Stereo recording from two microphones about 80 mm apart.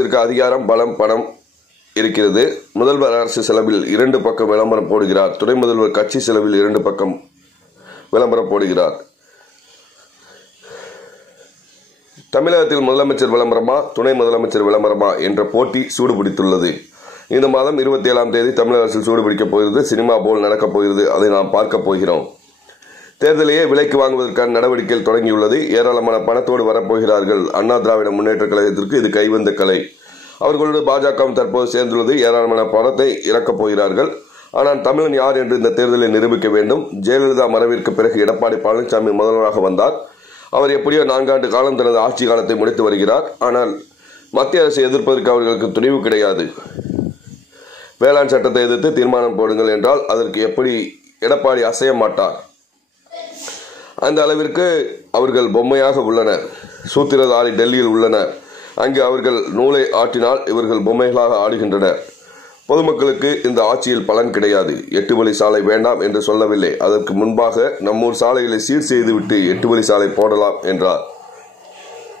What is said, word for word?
இதற்கு அதிகாரம், பலம், பணம் இருக்கிறது. முதல்வர் அரசு செலவில் இரண்டு பக்கம் விளம்பரம் போடுகிறார். துணை முதல்வர் கட்சி செலவில் இரண்டு பக்கம் விளம்பரம் போடுகிறார். தமிழகத்தில் முதலமைச்சர் விளம்பரமா, துணை முதலமைச்சர் விளம்பரமா என்ற போட்டி சூடுபிடித்துள்ளது. இந்த மாதம் இருபத்தி ஏழாம் தேதி தமிழக அரசில் சூடுபிடிக்கப் போகிறது. சினிமா போல் நடக்கப் போகிறது. அதை நாம் பார்க்க போகிறோம். தேர்தலையே விலைக்கு வாங்குவதற்கான நடவடிக்கைகள் தொடங்கியுள்ளது. ஏராளமான பணத்தோடு வரப்போகிறார்கள் அண்ணா திராவிட முன்னேற்ற கழகத்திற்கு. இது கைவந்த கலை. அவர்களோடு பாஜகவும் தற்போது சேர்ந்துள்ளது. ஏராளமான பணத்தை இறக்கப் போகிறார்கள். ஆனால் தமிழன் யார் என்று இந்த தேர்தலை நிரூபிக்க வேண்டும். ஜெயலலிதா மறைவிற்கு பிறகு எடப்பாடி பழனிசாமி முதல்வராக வந்தார். அவர் எப்படியோ நான்காண்டு காலம் தனது ஆட்சி காலத்தை முடித்து வருகிறார். ஆனால் மத்திய அரசை எதிர்ப்பதற்கு அவர்களுக்கு துணிவு கிடையாது. வேளாண் சட்டத்தை எதிர்த்து தீர்மானம் போடுங்கள் என்றால் அதற்கு எப்படி எடப்பாடி அசைய மாட்டார். அந்த அளவிற்கு அவர்கள் பொம்மையாக உள்ளனர். சூத்திரதாரி டெல்லியில் உள்ளனர். அங்கு அவர்கள் நூலை ஆட்டினால் இவர்கள் பொம்மைகளாக ஆடுகின்றனர். பொதுமக்களுக்கு இந்த ஆட்சியில் பலன் கிடையாது. எட்டு வழி சாலை வேண்டாம் என்று சொல்லவில்லை. அதற்கு முன்பாக நம்மூர் சாலைகளை சீர் செய்துவிட்டு எட்டு வழி சாலை போடலாம் என்றார்.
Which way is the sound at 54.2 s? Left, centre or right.
Left.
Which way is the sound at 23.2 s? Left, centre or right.
Left.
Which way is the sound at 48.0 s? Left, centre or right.
Left.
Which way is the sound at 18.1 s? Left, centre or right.
Left.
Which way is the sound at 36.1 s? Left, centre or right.
Left.